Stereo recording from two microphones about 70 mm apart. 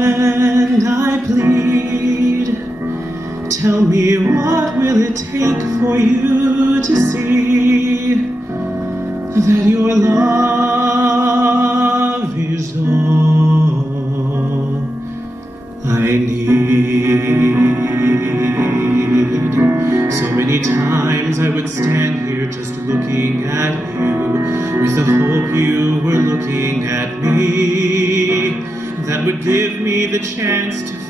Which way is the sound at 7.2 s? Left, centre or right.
Right.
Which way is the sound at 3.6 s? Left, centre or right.
Right.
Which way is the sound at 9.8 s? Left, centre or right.
Right.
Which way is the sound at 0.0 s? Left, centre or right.
Right.